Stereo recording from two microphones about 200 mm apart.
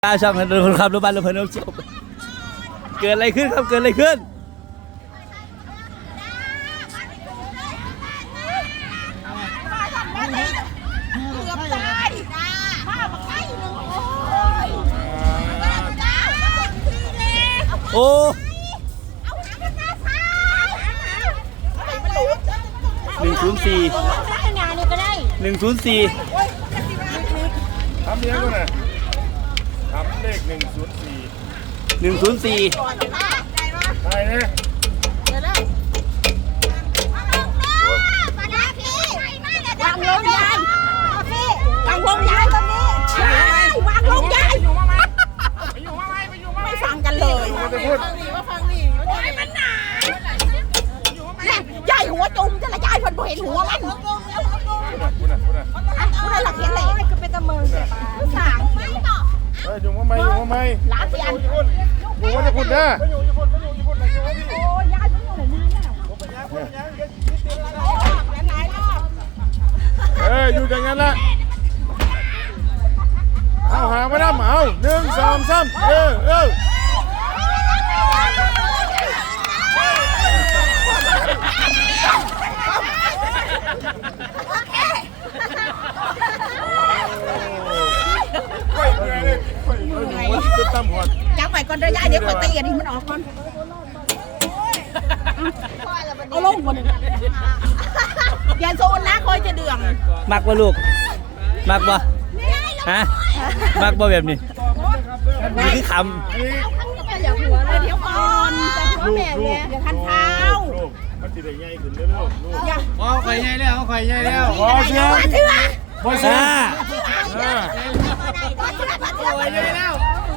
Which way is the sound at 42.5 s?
15° left (ahead or behind).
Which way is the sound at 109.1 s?
50° left (ahead or behind).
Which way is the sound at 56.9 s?
30° left (ahead or behind).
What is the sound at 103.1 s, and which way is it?
Snicker, 60° right (ahead or behind).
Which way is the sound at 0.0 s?
20° right (ahead or behind).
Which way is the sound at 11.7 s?
Centre (ahead or behind).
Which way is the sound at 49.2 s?
5° left (ahead or behind).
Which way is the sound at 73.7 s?
25° right (ahead or behind).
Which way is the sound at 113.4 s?
40° right (ahead or behind).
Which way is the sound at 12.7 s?
Centre (ahead or behind).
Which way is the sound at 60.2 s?
20° right (ahead or behind).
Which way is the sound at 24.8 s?
25° right (ahead or behind).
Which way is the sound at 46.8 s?
25° right (ahead or behind).